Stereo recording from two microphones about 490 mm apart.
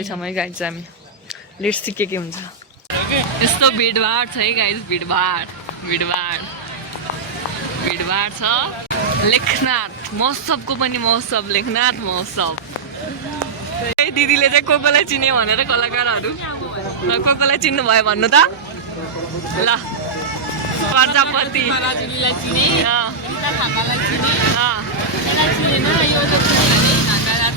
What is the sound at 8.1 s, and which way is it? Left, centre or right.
Speech, left.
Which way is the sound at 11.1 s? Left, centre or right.
Left.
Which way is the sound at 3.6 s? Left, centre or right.
Left.